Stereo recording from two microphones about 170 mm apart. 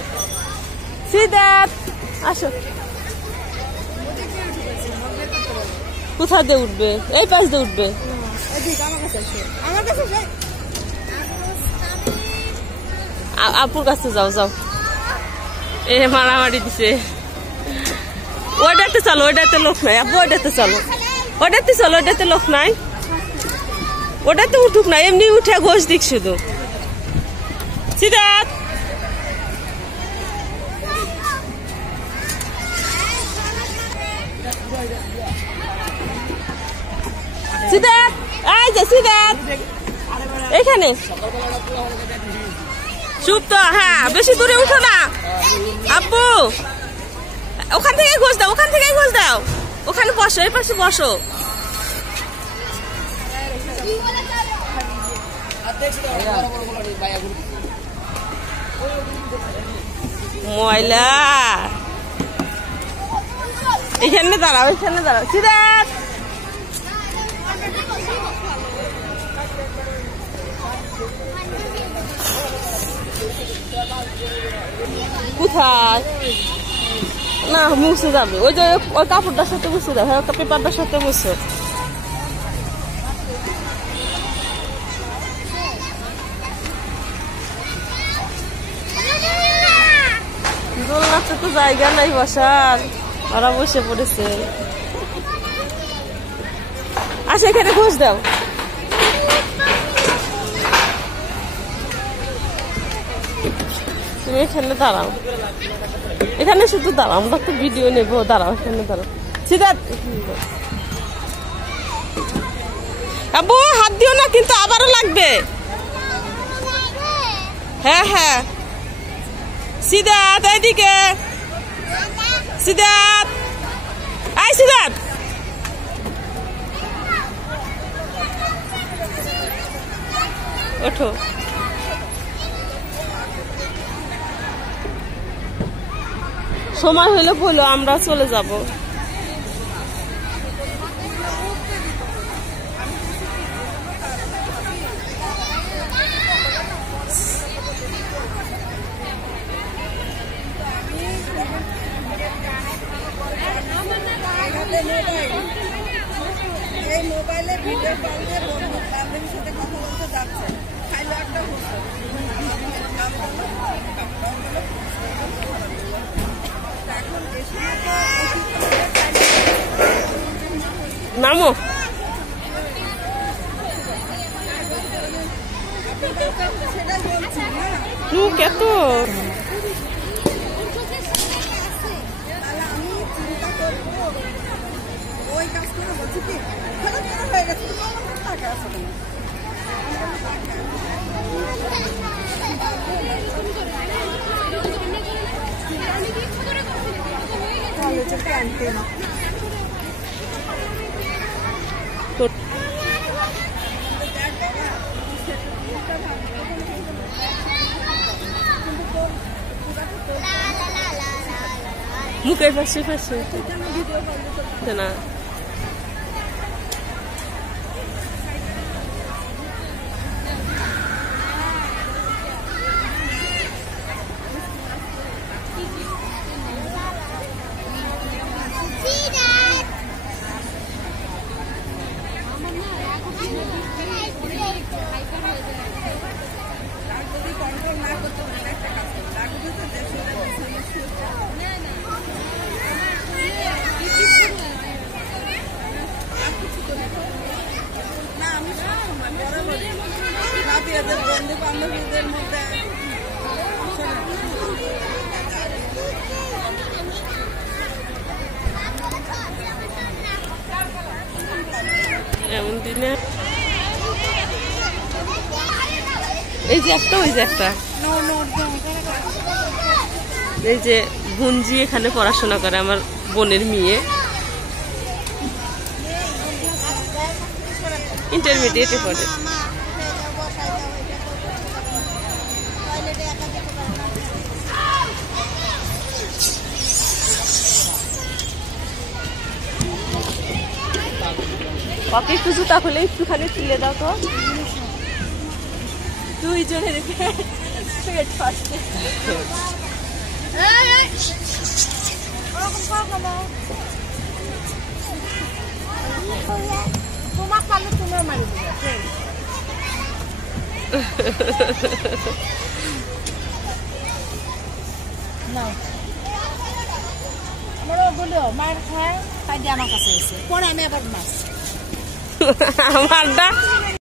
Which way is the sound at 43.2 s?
5° left (ahead or behind).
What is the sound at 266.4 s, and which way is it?
Speech, 25° left (ahead or behind).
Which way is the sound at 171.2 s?
5° left (ahead or behind).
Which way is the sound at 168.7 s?
55° left (ahead or behind).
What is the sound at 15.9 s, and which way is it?
Speech, centre (ahead or behind).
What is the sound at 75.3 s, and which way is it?
Speech, 15° right (ahead or behind).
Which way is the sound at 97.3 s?
10° right (ahead or behind).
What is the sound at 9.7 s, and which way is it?
Speech, 75° left (ahead or behind).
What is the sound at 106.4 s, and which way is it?
A woman's voice, 10° right (ahead or behind).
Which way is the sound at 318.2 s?
35° right (ahead or behind).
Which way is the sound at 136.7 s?
25° left (ahead or behind).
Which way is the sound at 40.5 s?
30° left (ahead or behind).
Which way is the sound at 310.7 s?
5° left (ahead or behind).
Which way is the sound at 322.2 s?
15° left (ahead or behind).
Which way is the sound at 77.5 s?
20° right (ahead or behind).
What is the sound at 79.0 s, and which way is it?
Speech, 10° right (ahead or behind).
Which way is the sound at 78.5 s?
Centre (ahead or behind).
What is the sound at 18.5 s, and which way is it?
Speech, 5° right (ahead or behind).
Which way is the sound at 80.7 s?
Centre (ahead or behind).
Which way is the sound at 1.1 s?
35° left (ahead or behind).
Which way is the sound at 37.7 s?
25° left (ahead or behind).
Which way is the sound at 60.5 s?
5° right (ahead or behind).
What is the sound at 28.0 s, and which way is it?
Speech, 5° left (ahead or behind).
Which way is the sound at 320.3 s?
45° left (ahead or behind).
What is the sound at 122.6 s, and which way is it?
Speech, centre (ahead or behind).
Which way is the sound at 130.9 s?
Centre (ahead or behind).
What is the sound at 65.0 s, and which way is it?
Speech, 35° left (ahead or behind).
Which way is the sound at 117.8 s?
Centre (ahead or behind).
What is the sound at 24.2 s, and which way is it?
Speech, 5° right (ahead or behind).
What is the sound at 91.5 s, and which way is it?
A woman's voice, 20° left (ahead or behind).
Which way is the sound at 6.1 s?
25° left (ahead or behind).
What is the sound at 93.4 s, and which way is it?
Speech, 15° left (ahead or behind).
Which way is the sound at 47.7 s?
Centre (ahead or behind).